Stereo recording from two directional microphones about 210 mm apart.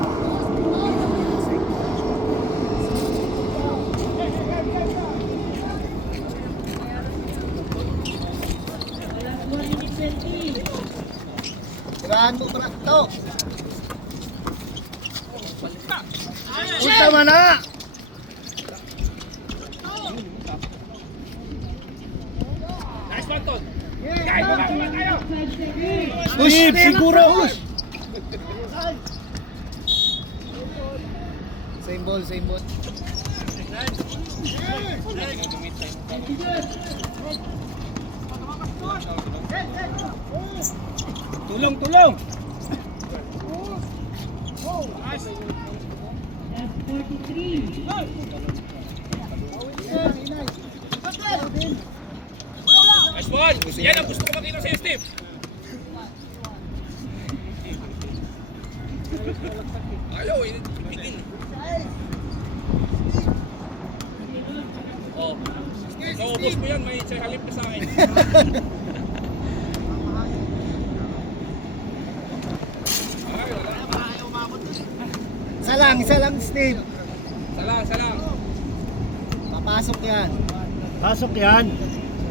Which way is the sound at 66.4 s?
60° right (ahead or behind).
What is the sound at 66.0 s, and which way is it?
Vehicle, 65° right (ahead or behind).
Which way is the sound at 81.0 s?
45° left (ahead or behind).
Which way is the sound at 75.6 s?
60° right (ahead or behind).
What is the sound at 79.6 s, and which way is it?
Vehicle, 60° right (ahead or behind).